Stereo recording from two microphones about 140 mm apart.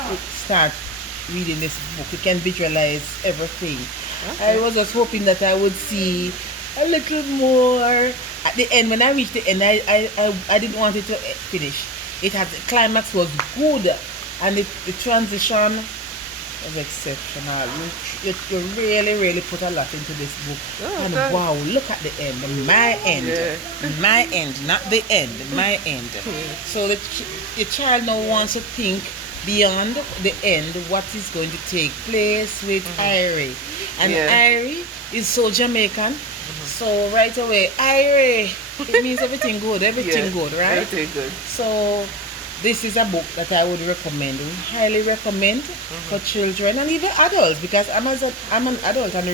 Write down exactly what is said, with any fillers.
start reading this book. You can visualize everything. Okay. I was just hoping that I would see a little more at the end. When I reached the end, I I, I, I didn't want it to finish. It had, the climax was good, and it, the transition was exceptional. You, you, you really, really put a lot into this book. Oh, and okay. Wow, look at the end. My end. Yeah. My end, not the end. My end. So the, the child now wants to think beyond the end, what is going to take place with mm-hmm. Irie. And yeah. Irie is so Jamaican. Mm-hmm. So right away, Irie, it means everything good, everything yeah, good, right? Everything good. So this is a book that I would recommend, highly recommend mm-hmm. for children and even adults, because I'm, as a, I'm an adult and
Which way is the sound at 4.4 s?
65° left (ahead or behind).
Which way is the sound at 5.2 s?
65° left (ahead or behind).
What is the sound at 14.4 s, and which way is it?
Speech, 60° left (ahead or behind).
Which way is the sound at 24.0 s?
45° left (ahead or behind).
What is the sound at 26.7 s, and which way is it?
Speech, 70° left (ahead or behind).